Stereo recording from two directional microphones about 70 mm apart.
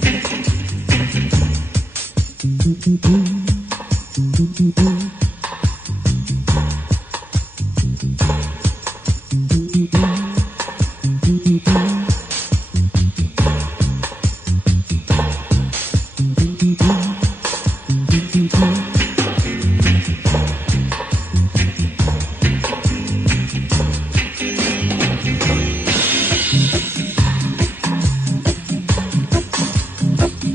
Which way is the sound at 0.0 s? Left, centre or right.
Right.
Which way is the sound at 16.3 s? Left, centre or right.
Right.